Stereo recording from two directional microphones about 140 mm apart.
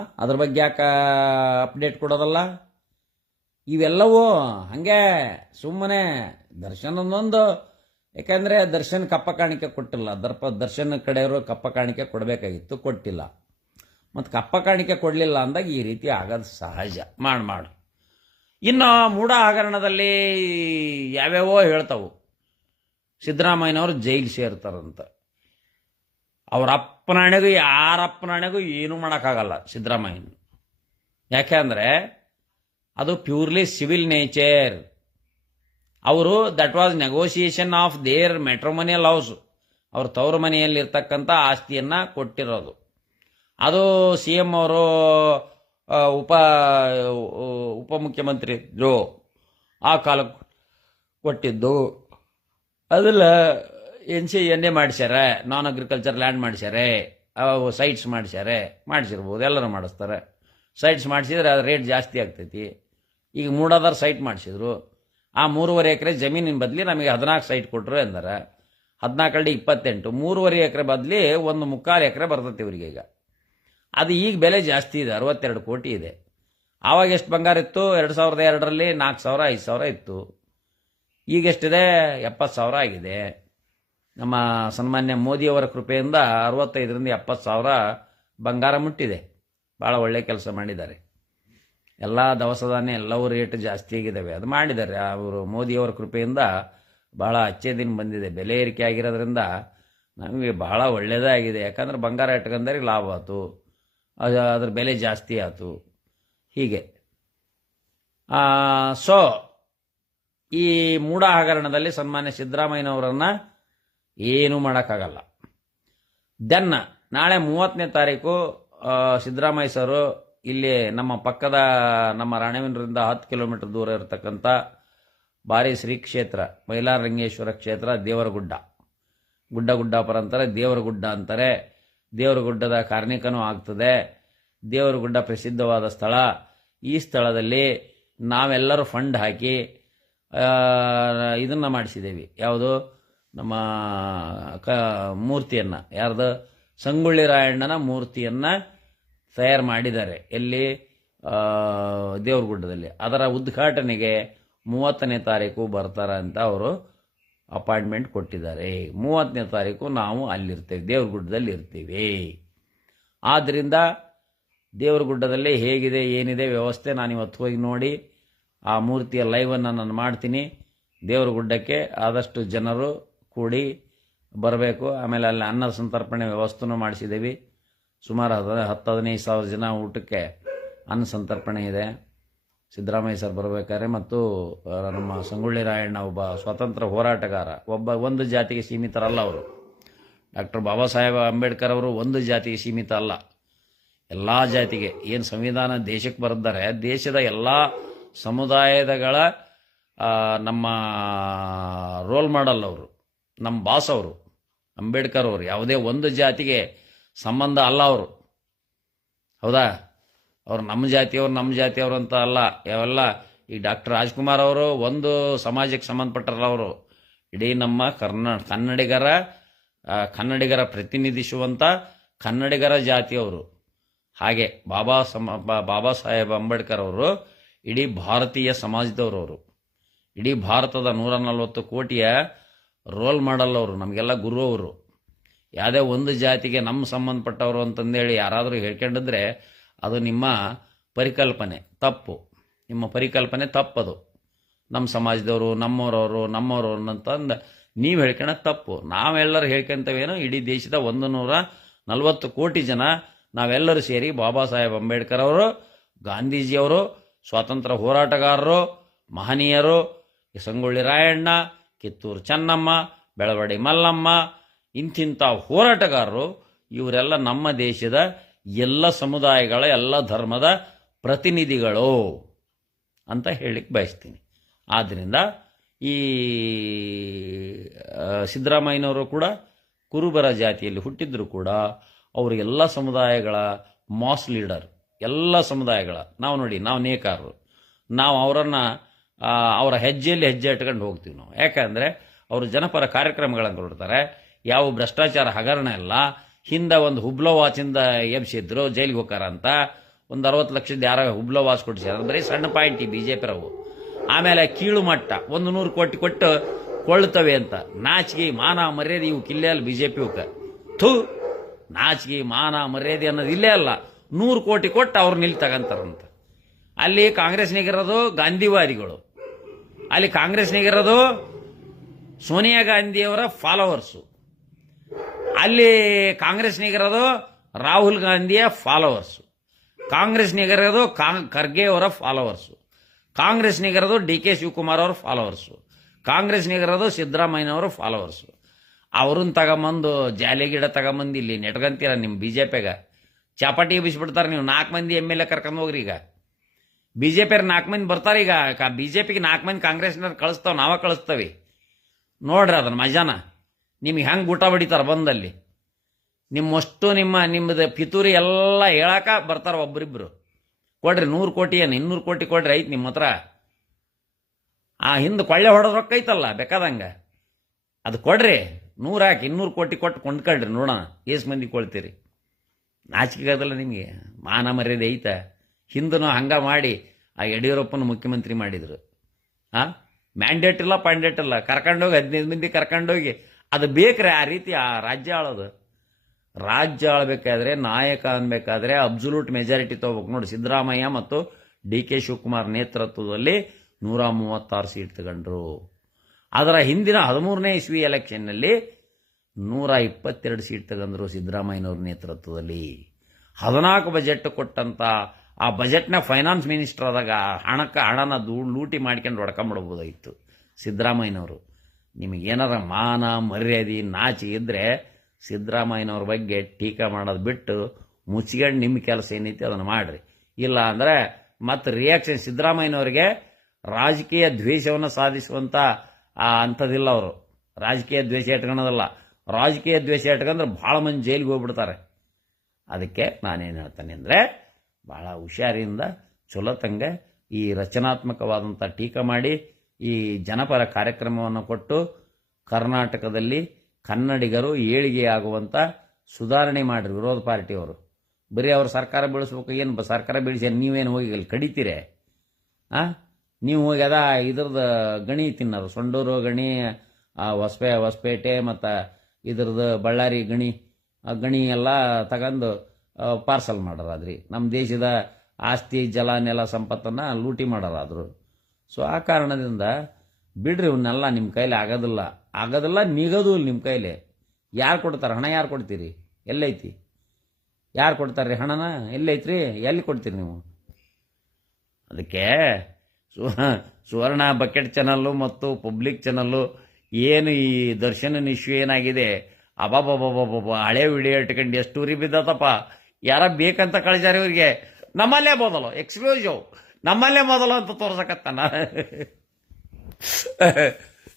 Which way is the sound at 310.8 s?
15° right (ahead or behind).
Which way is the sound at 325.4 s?
20° right (ahead or behind).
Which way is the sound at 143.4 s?
25° right (ahead or behind).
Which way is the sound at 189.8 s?
20° right (ahead or behind).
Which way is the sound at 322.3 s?
15° right (ahead or behind).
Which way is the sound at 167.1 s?
25° right (ahead or behind).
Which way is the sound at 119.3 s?
25° right (ahead or behind).